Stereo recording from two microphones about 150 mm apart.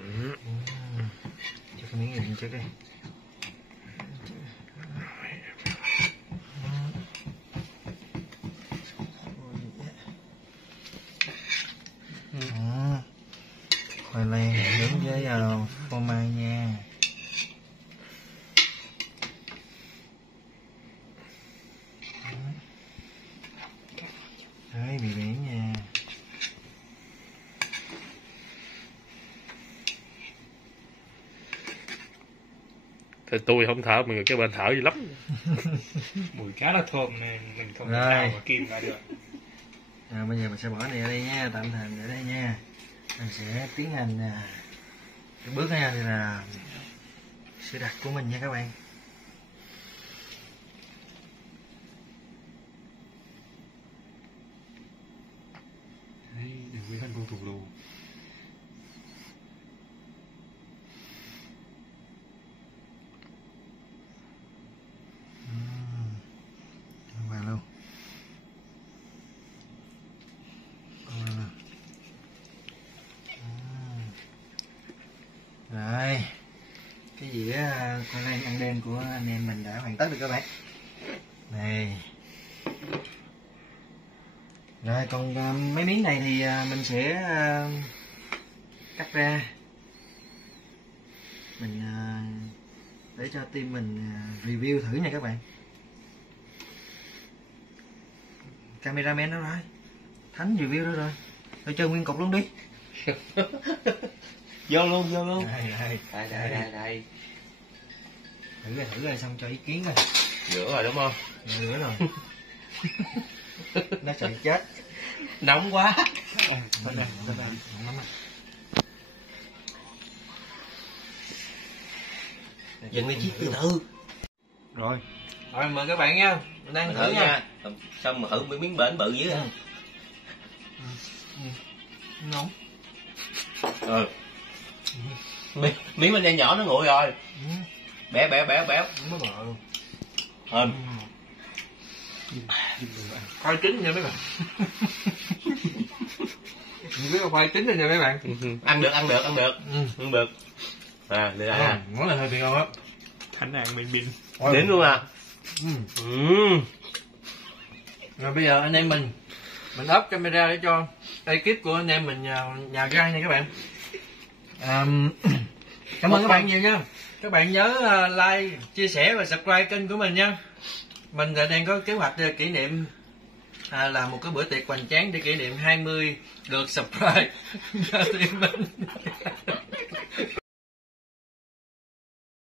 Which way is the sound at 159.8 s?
5° left (ahead or behind).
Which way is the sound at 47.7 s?
Centre (ahead or behind).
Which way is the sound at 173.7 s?
Centre (ahead or behind).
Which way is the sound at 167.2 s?
25° left (ahead or behind).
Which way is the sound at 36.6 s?
50° right (ahead or behind).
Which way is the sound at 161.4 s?
10° right (ahead or behind).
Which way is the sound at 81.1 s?
5° left (ahead or behind).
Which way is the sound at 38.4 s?
45° right (ahead or behind).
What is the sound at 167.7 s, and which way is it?
Speech, centre (ahead or behind).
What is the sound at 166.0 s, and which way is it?
A man's voice, 10° left (ahead or behind).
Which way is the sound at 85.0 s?
30° left (ahead or behind).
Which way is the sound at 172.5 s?
10° left (ahead or behind).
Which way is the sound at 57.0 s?
35° right (ahead or behind).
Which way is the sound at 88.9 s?
10° right (ahead or behind).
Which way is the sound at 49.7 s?
10° right (ahead or behind).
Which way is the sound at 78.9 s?
35° left (ahead or behind).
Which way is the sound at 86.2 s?
Centre (ahead or behind).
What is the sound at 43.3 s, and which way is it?
Speech, 10° right (ahead or behind).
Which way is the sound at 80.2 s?
Centre (ahead or behind).